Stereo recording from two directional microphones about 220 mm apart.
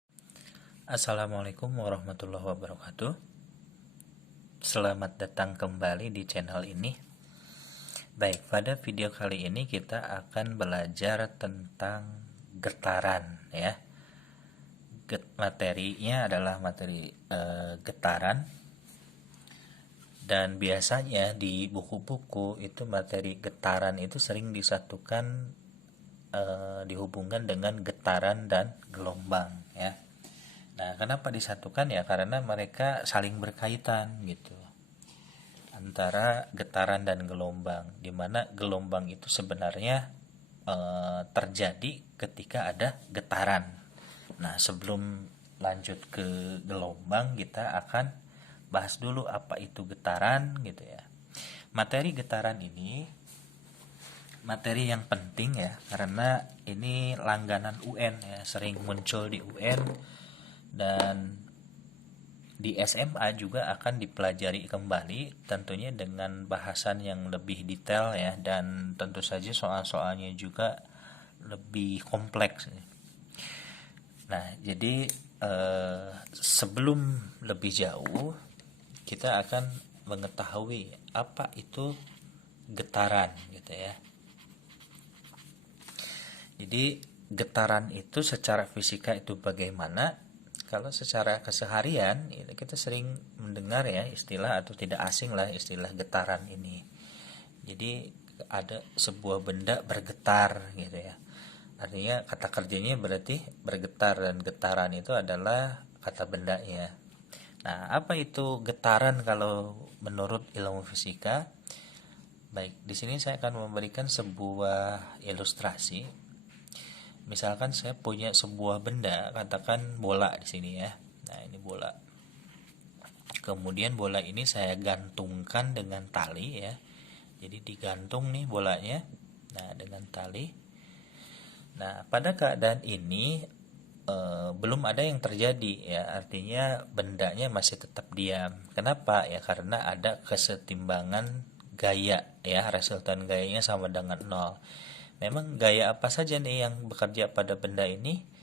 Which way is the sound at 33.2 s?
15° left (ahead or behind).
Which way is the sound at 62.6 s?
15° left (ahead or behind).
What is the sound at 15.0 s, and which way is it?
A man's voice, 5° right (ahead or behind).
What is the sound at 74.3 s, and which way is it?
Speech, 10° left (ahead or behind).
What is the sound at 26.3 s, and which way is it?
Speech, 10° right (ahead or behind).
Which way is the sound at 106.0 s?
15° right (ahead or behind).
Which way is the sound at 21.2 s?
20° right (ahead or behind).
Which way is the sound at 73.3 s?
10° right (ahead or behind).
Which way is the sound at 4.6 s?
Centre (ahead or behind).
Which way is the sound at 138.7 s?
15° right (ahead or behind).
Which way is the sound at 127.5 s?
25° right (ahead or behind).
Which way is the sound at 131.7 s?
10° right (ahead or behind).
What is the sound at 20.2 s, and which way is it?
Speech, 5° right (ahead or behind).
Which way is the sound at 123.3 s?
25° right (ahead or behind).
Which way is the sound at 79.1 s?
20° right (ahead or behind).